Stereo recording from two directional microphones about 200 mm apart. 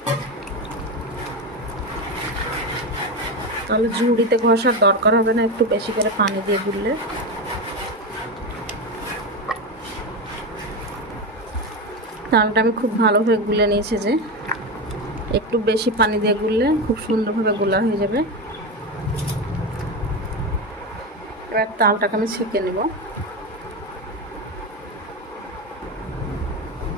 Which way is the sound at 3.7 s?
55° right (ahead or behind).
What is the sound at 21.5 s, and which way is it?
A woman's voice, 50° right (ahead or behind).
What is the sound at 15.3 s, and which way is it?
A woman's voice, 55° right (ahead or behind).